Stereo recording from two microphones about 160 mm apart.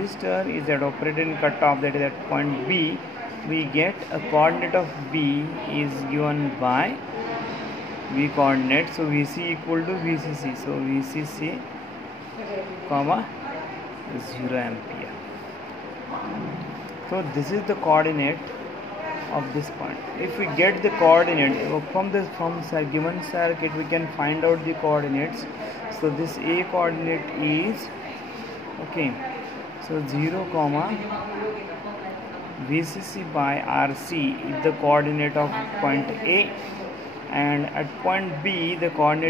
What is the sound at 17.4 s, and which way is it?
Speech, 20° left (ahead or behind).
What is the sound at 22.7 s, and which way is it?
Speech, 20° left (ahead or behind).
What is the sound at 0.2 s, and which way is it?
Speech, 15° left (ahead or behind).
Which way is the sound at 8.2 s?
10° left (ahead or behind).